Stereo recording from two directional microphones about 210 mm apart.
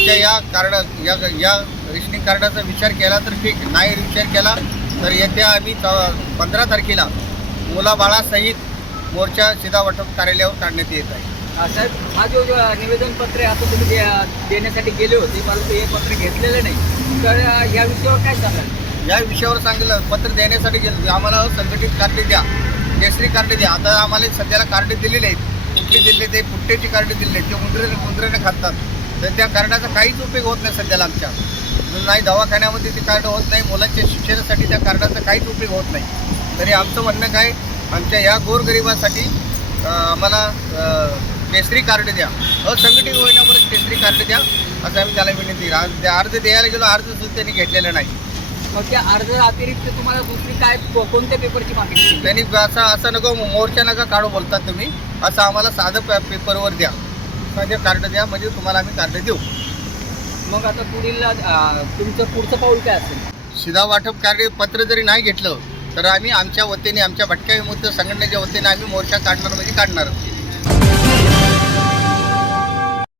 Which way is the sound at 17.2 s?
50° right (ahead or behind).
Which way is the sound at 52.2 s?
5° right (ahead or behind).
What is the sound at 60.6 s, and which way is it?
Speech, 50° right (ahead or behind).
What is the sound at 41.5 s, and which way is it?
Speech, 5° right (ahead or behind).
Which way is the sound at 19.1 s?
5° right (ahead or behind).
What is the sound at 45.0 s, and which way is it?
Speech, 5° right (ahead or behind).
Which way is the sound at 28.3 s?
5° right (ahead or behind).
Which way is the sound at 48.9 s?
50° right (ahead or behind).